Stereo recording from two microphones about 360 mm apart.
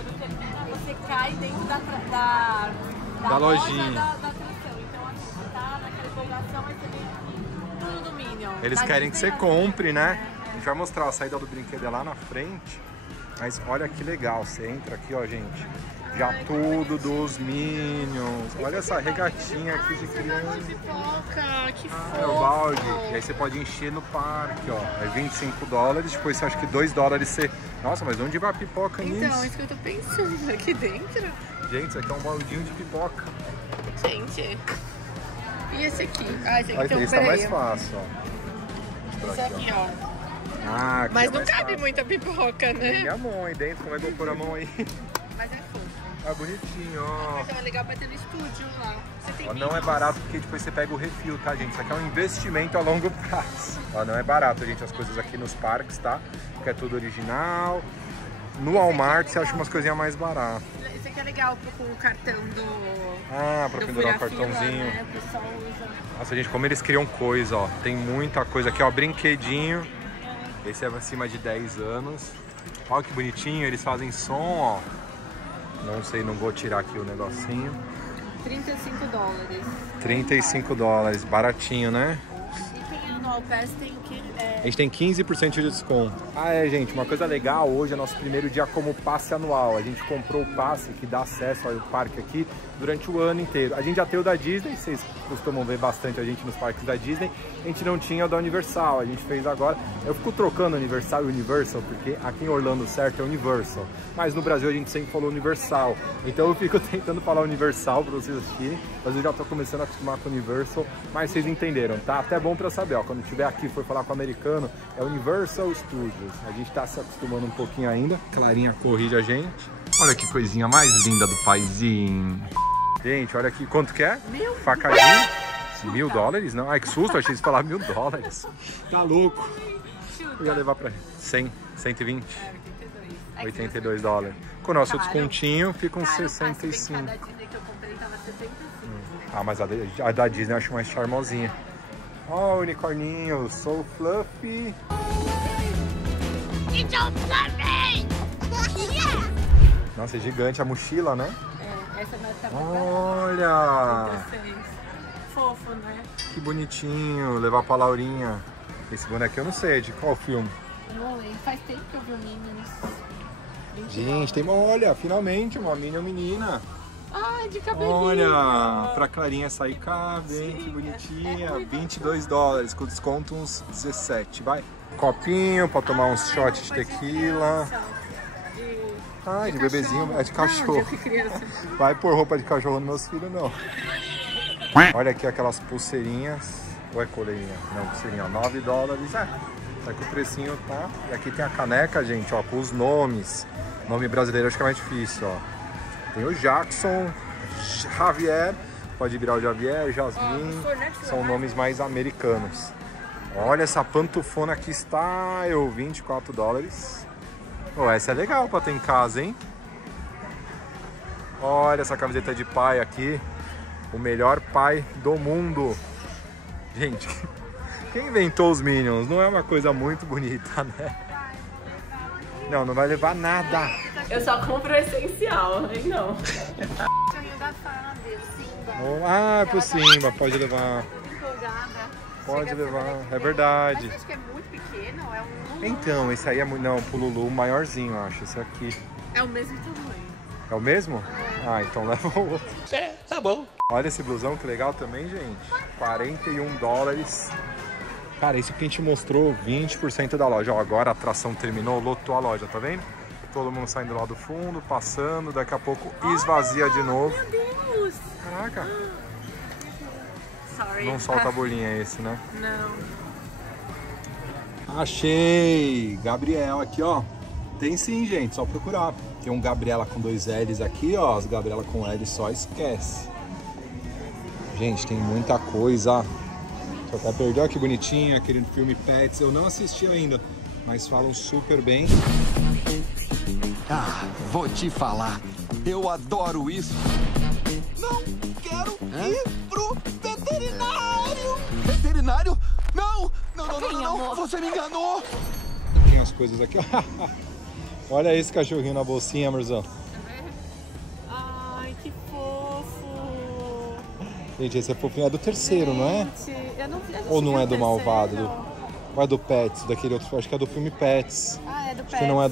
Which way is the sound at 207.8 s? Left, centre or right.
Centre.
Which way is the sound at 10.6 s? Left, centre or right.
Centre.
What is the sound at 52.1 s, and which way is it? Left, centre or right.
Speech, centre.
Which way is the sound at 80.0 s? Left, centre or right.
Centre.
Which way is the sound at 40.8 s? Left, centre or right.
Centre.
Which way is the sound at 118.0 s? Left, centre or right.
Right.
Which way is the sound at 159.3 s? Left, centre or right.
Centre.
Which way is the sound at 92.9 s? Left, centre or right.
Centre.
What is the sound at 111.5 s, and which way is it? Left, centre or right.
Speech, centre.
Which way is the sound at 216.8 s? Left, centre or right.
Centre.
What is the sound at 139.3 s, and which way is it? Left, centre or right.
Speech, centre.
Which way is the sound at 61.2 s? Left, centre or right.
Right.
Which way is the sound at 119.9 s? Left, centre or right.
Centre.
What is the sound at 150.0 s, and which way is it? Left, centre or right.
Speech, centre.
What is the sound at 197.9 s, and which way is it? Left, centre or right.
Speech, centre.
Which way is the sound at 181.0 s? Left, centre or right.
Right.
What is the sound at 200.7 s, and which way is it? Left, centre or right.
Speech, right.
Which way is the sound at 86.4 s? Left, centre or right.
Centre.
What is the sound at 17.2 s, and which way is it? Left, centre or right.
Speech, centre.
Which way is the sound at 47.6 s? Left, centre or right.
Right.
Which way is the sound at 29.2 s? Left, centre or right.
Right.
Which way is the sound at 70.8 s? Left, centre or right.
Centre.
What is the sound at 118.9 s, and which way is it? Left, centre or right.
Speech, centre.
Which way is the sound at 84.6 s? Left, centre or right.
Centre.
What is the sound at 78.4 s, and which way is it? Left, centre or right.
A woman's voice, right.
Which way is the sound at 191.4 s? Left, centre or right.
Centre.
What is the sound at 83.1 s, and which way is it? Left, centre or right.
Speech, right.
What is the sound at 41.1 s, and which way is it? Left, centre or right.
Speech, right.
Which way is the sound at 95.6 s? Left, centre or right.
Centre.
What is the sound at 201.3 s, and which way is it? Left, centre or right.
Speech, centre.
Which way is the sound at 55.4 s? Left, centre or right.
Centre.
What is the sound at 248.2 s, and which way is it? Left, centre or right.
Speech, centre.